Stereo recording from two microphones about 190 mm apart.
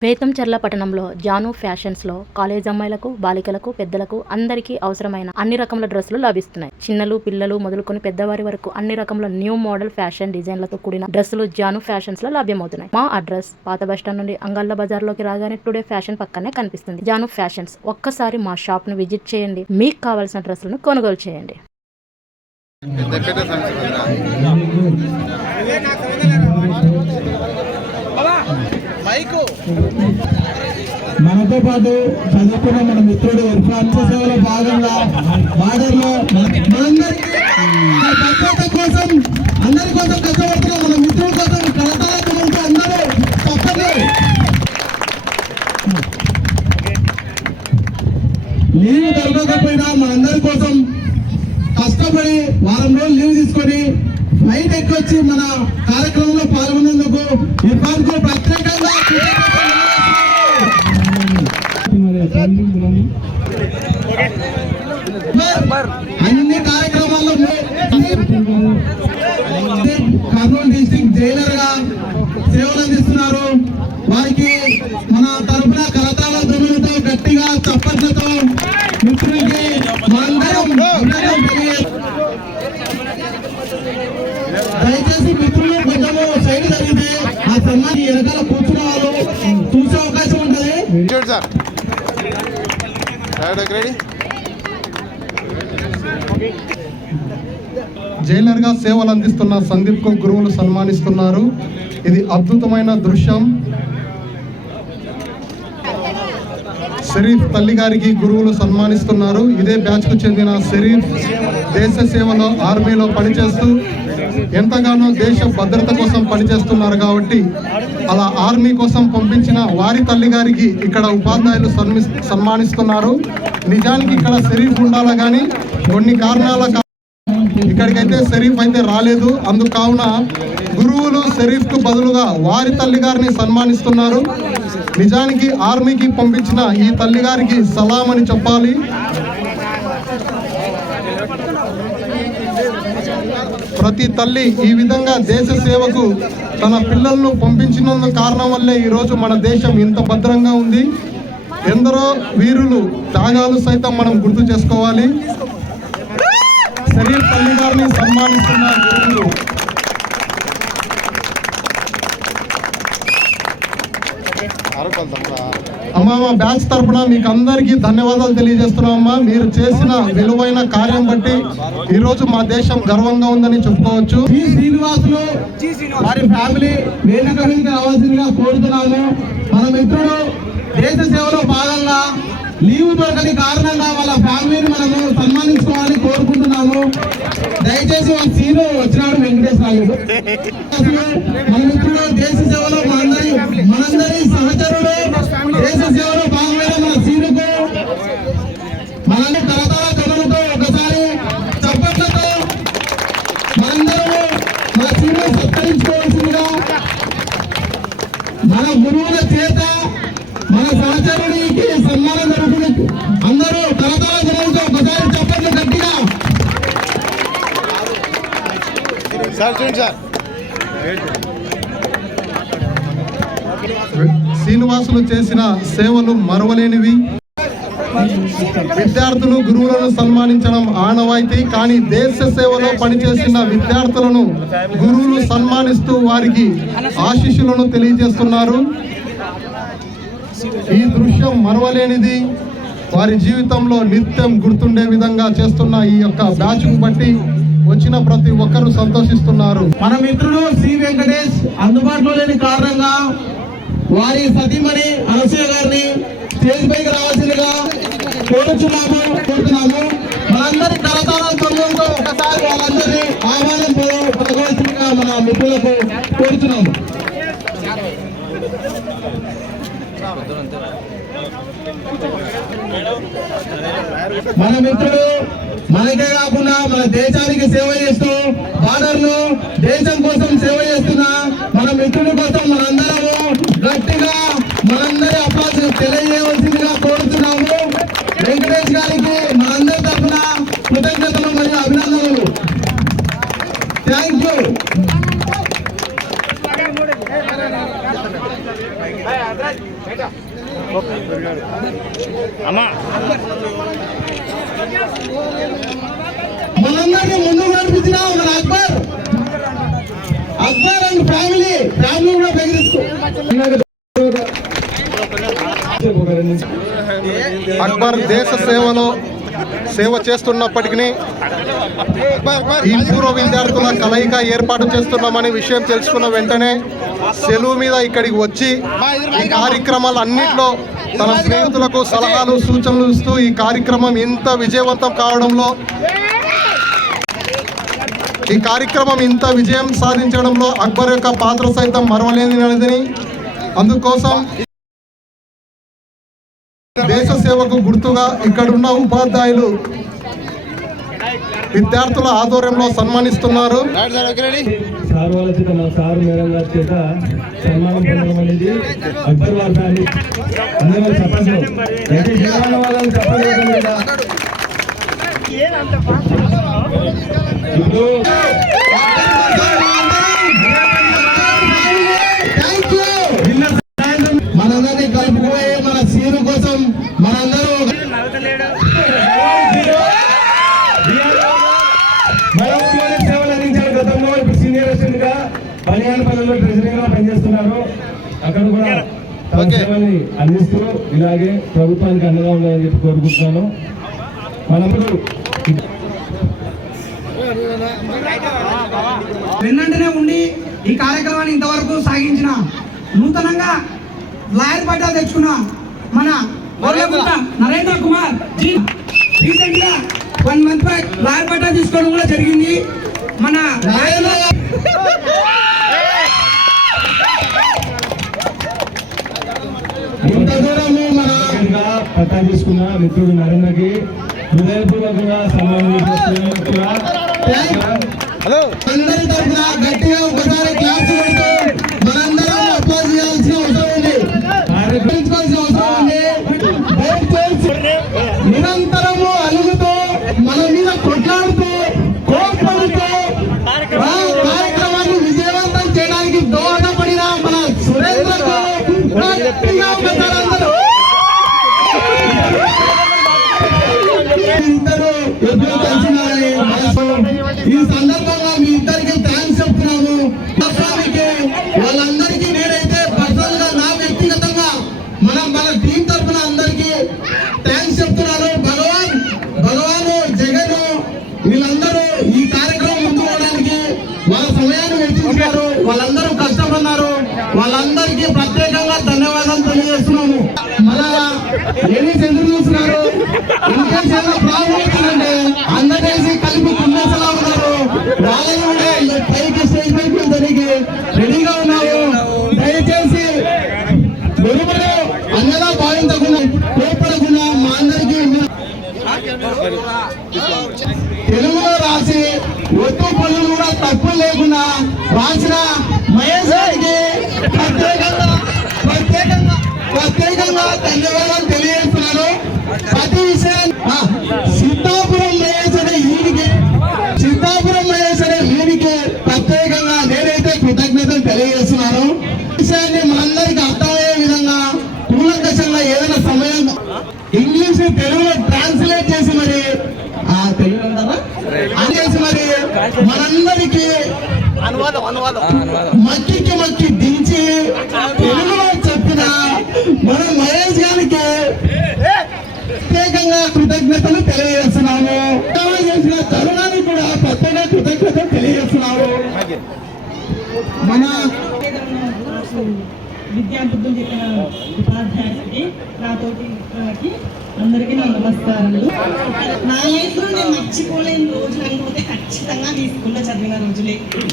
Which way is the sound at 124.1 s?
10° right (ahead or behind).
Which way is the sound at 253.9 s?
60° left (ahead or behind).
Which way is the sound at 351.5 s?
Centre (ahead or behind).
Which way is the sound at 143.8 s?
5° right (ahead or behind).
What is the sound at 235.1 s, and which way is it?
A man's voice, centre (ahead or behind).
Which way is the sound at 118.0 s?
5° right (ahead or behind).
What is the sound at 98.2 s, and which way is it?
A man's voice, 5° right (ahead or behind).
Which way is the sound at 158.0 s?
50° right (ahead or behind).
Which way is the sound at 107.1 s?
Centre (ahead or behind).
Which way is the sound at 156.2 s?
50° right (ahead or behind).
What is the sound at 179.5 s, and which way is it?
A man's voice, 20° right (ahead or behind).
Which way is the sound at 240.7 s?
10° right (ahead or behind).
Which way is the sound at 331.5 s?
5° left (ahead or behind).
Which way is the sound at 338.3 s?
Centre (ahead or behind).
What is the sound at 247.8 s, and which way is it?
A man's voice, 5° right (ahead or behind).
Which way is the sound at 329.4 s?
Centre (ahead or behind).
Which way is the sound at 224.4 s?
Centre (ahead or behind).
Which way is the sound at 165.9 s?
5° right (ahead or behind).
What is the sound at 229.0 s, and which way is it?
A man's voice, centre (ahead or behind).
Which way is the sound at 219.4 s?
45° left (ahead or behind).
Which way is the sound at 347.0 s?
Centre (ahead or behind).